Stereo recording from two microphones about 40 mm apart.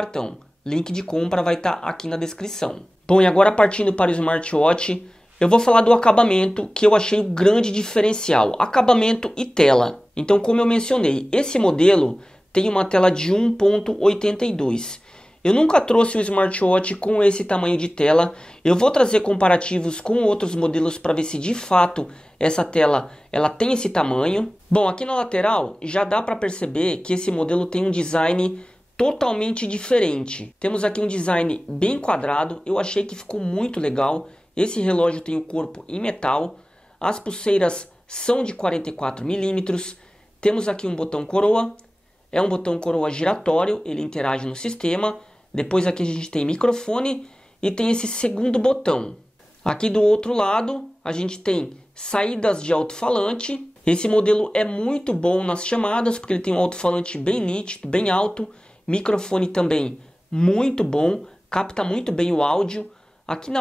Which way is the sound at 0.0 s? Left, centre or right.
Centre.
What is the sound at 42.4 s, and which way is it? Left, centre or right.
Speech, left.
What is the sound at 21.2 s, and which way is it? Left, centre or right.
A man's voice, left.